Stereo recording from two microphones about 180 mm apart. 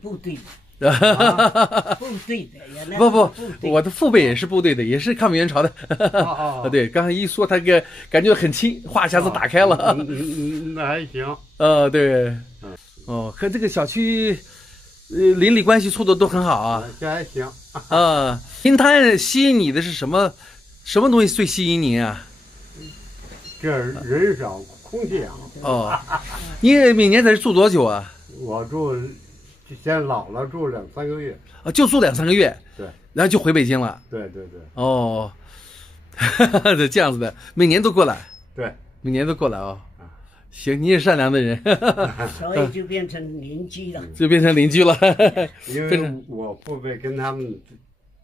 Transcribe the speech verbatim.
部队的，啊、部队的，原来不不，我的父辈也是部队的，也是抗美援朝的。哦哦，对，刚才一说他个感觉很亲，话匣子打开了。哦、嗯，那还行。呃，对，哦，和这个小区，呃，邻里关系处的都很好啊。这还行。啊，金滩吸引你的是什么？什么东西最吸引你啊？这人少，空气好。哦，你每年在这住多久啊？我住，先老了住两三个月。啊，就住两三个月。对。然后就回北京了。对对对。哦，这样子的，每年都过来。对，每年都过来哦。行，你也是善良的人。所以就变成邻居了。就变成邻居了。因为我父辈跟他们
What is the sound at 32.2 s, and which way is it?
Speech, 5° left (ahead or behind).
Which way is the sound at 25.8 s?
10° right (ahead or behind).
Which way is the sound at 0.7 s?
Centre (ahead or behind).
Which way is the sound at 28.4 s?
15° right (ahead or behind).